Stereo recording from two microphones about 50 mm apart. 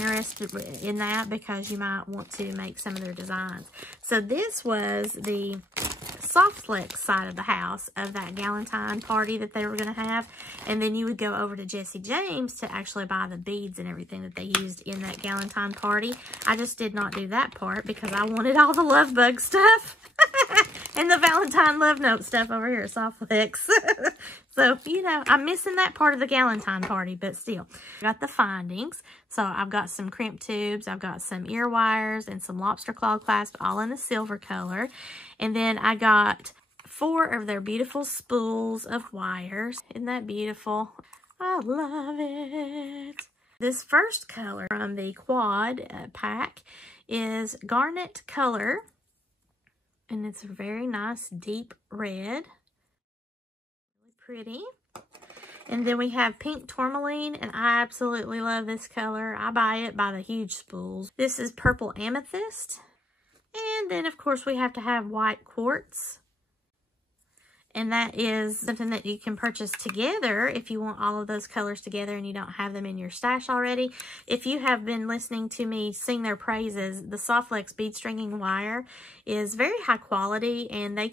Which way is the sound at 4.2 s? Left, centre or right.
Right.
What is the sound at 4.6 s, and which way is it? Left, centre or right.
Speech, right.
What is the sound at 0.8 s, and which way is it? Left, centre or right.
Speech, right.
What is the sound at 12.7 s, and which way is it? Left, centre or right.
Speech, right.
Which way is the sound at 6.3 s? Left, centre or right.
Right.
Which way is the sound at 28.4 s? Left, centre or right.
Centre.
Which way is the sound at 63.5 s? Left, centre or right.
Right.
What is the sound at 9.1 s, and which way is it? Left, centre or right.
Speech, right.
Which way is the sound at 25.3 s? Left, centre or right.
Right.